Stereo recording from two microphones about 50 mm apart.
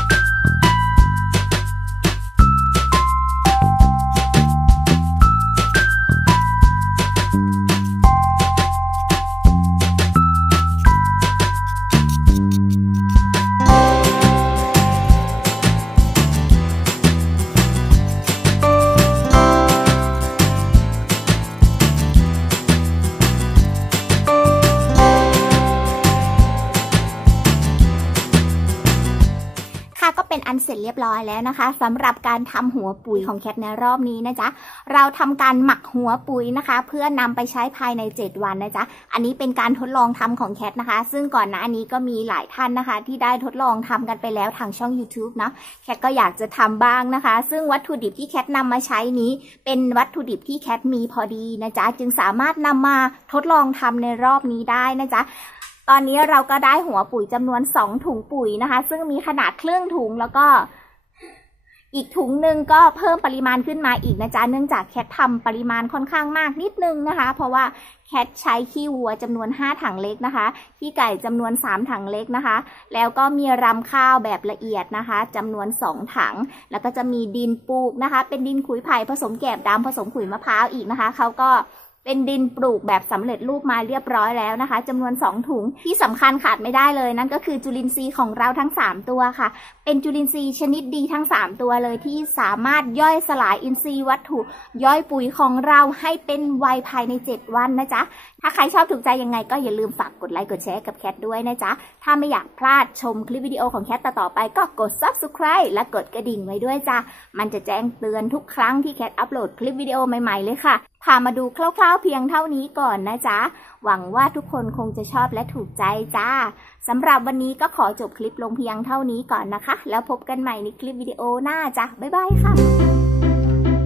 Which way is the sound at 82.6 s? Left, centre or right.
Left.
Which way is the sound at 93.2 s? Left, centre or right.
Left.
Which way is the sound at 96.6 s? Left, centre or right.
Left.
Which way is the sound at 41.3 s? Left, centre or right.
Left.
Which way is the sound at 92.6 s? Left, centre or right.
Centre.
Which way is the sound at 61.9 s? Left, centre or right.
Left.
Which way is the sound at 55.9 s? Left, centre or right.
Left.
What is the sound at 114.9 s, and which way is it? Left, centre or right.
A woman's voice, left.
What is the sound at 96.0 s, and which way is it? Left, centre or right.
A child's voice, centre.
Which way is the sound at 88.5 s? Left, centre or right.
Left.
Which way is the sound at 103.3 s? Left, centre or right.
Left.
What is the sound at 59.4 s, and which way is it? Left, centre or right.
A woman's voice, left.